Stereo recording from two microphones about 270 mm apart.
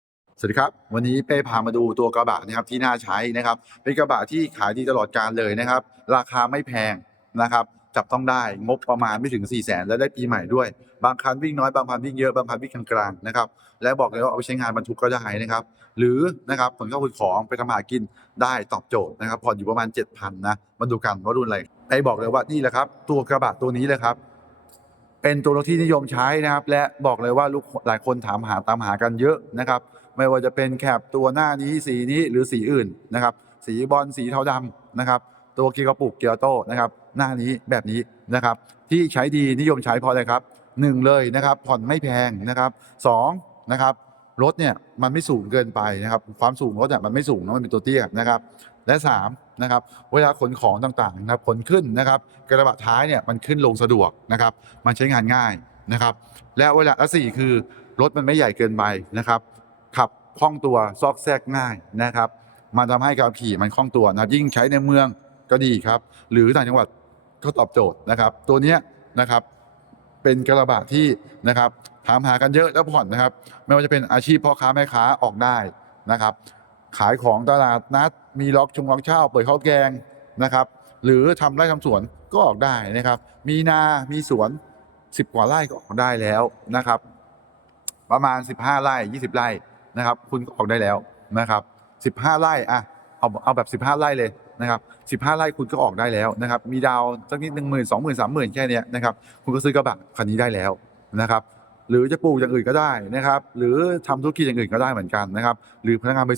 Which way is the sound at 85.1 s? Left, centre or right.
Centre.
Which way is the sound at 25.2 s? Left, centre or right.
Centre.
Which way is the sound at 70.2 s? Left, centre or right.
Centre.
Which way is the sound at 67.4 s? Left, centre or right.
Right.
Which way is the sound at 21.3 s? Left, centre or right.
Centre.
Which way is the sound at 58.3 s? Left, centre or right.
Centre.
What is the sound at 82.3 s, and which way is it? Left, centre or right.
A man's voice, centre.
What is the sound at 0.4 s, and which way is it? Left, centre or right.
A man's voice, centre.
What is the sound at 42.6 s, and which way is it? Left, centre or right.
A man's voice, centre.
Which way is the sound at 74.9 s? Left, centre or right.
Centre.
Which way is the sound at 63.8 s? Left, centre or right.
Right.